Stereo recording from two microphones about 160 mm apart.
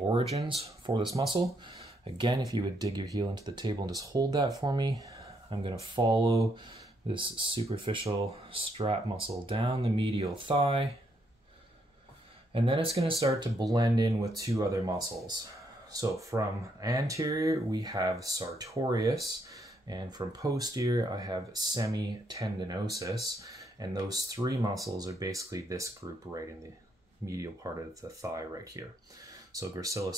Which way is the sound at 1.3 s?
30° right (ahead or behind).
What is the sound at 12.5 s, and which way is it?
Speech, 35° right (ahead or behind).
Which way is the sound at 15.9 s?
20° right (ahead or behind).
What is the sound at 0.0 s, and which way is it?
Speech, 40° right (ahead or behind).